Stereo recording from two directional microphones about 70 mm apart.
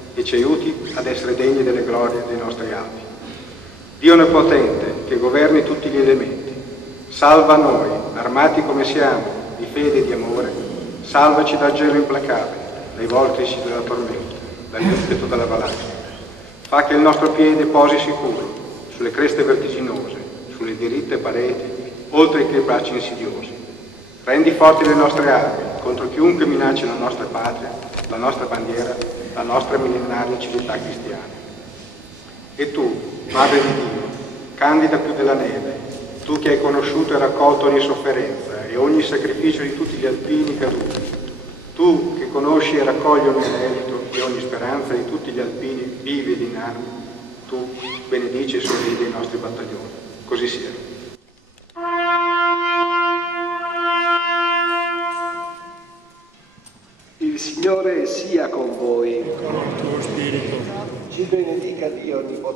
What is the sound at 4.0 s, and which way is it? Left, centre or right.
A man's voice, centre.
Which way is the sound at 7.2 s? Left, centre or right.
Centre.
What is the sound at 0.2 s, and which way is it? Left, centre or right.
A man's voice, centre.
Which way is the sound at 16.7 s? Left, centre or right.
Centre.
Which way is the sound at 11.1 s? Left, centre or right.
Centre.